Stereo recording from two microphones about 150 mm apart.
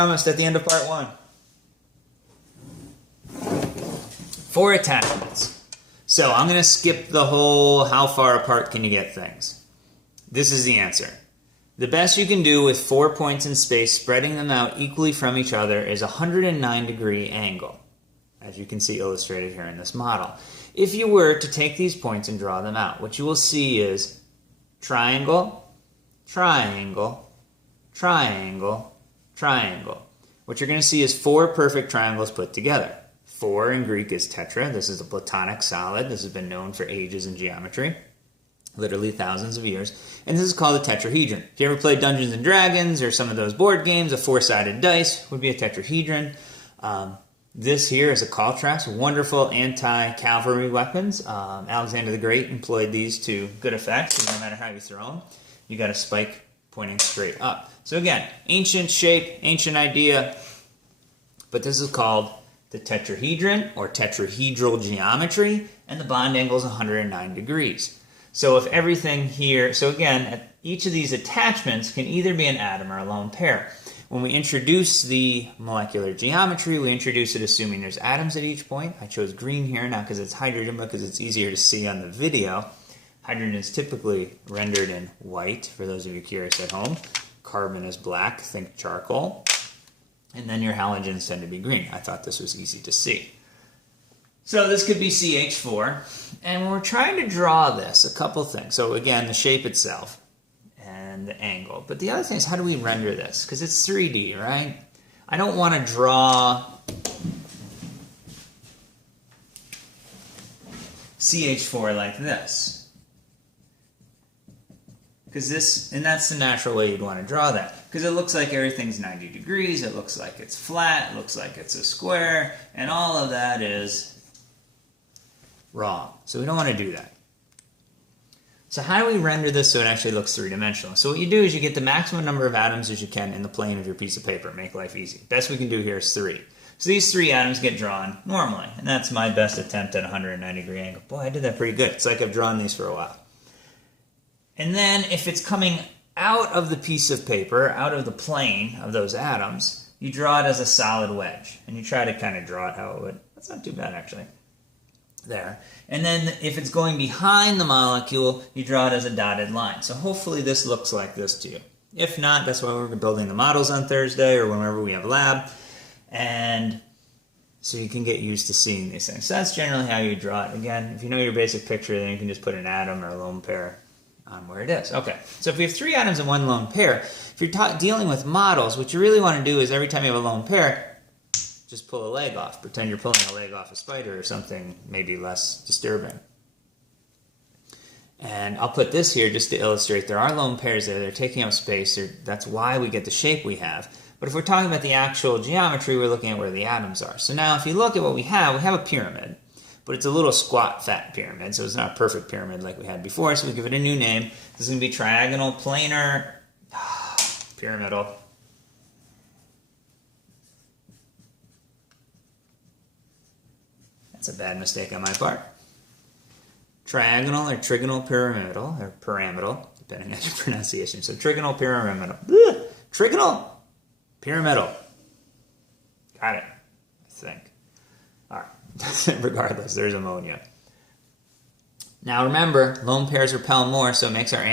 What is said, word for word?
Promised at the end of part one. Four attachments. So I'm going to skip the whole how far apart can you get things. This is the answer. The best you can do with four points in space, spreading them out equally from each other, is a one hundred nine degree angle, as you can see illustrated here in this model. If you were to take these points and draw them out, what you will see is triangle, triangle, triangle, triangle. What you're going to see is four perfect triangles put together. Four in Greek is tetra. This is a platonic solid. This has been known for ages in geometry, literally thousands of years. And this is called a tetrahedron. If you ever played Dungeons and Dragons or some of those board games, a four-sided dice would be a tetrahedron. Um, this here is a caltras, wonderful anti-cavalry weapons. Um, Alexander the Great employed these to good effect, so no matter how you throw them, you got a spike pointing straight up. So again, ancient shape, ancient idea, but this is called the tetrahedron or tetrahedral geometry, and the bond angle is one hundred nine degrees. So if everything here, so again, each of these attachments can either be an atom or a lone pair. When we introduce the molecular geometry, we introduce it assuming there's atoms at each point. I chose green here, not because it's hydrogen, but because it's easier to see on the video. Hydrogen is typically rendered in white, for those of you curious at home. Carbon is black, think charcoal. And then your halogens tend to be green. I thought this was easy to see. So this could be C H four. And when we're trying to draw this, a couple things. So again, the shape itself and the angle. But the other thing is, how do we render this? Because it's three D, right? I don't want to draw C H four like this. Because this, and that's the natural way you'd want to draw that. Because it looks like everything's ninety degrees, it looks like it's flat, it looks like it's a square, and all of that is wrong. So we don't want to do that. So how do we render this so it actually looks three-dimensional? So what you do is you get the maximum number of atoms as you can in the plane of your piece of paper. Make life easy. Best we can do here is three. So these three atoms get drawn normally, and that's my best attempt at a one hundred nine degree angle. Boy, I did that pretty good. It's like I've drawn these for a while. And then if it's coming out of the piece of paper, out of the plane of those atoms, you draw it as a solid wedge. And you try to kind of draw it how it would. That's not too bad, actually. There. And then if it's going behind the molecule, you draw it as a dotted line. So hopefully this looks like this to you. If not, that's why we're building the models on Thursday or whenever we have lab. And so you can get used to seeing these things. So that's generally how you draw it. Again, if you know your basic picture, then you can just put an atom or a lone pair on where it is. Okay, so if we have three atoms and one lone pair, if you're ta dealing with models, what you really want to do is every time you have a lone pair, just pull a leg off. Pretend you're pulling a leg off a spider or something maybe less disturbing. And I'll put this here just to illustrate there are lone pairs there. They're taking up space. They're, that's why we get the shape we have. But if we're talking about the actual geometry, we're looking at where the atoms are. So now if you look at what we have, we have a pyramid. But it's a little squat, fat pyramid, so it's not a perfect pyramid like we had before, so we give it a new name. This is going to be triagonal, planar, pyramidal. That's a bad mistake on my part. Triagonal or trigonal pyramidal, or pyramidal, depending on your pronunciation. So trigonal pyramidal. Ugh. Trigonal pyramidal. Got it, I think. All right. Regardless, there's ammonia. Now remember, lone pairs repel more, so it makes our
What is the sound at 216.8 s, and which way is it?
Speech, 30° right (ahead or behind).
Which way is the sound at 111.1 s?
15° right (ahead or behind).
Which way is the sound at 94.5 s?
25° right (ahead or behind).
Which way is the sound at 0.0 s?
30° right (ahead or behind).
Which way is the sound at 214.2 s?
25° right (ahead or behind).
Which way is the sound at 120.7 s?
15° right (ahead or behind).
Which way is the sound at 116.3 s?
30° right (ahead or behind).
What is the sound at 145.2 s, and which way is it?
Speech, 20° right (ahead or behind).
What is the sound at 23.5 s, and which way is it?
Speech, 25° right (ahead or behind).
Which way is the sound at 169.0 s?
10° right (ahead or behind).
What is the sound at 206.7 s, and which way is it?
Gasp, 30° right (ahead or behind).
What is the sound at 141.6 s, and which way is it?
Speech, 25° right (ahead or behind).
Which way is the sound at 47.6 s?
25° right (ahead or behind).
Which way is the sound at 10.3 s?
25° right (ahead or behind).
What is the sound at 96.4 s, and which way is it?
Speech, 20° right (ahead or behind).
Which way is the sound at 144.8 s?
5° right (ahead or behind).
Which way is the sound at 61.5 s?
25° right (ahead or behind).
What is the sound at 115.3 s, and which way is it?
Speech, 15° right (ahead or behind).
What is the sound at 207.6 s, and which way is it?
Speech, 30° right (ahead or behind).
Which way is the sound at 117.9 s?
15° right (ahead or behind).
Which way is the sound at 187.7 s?
25° right (ahead or behind).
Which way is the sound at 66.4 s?
25° right (ahead or behind).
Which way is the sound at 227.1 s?
25° right (ahead or behind).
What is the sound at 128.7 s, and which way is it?
Speech, 20° right (ahead or behind).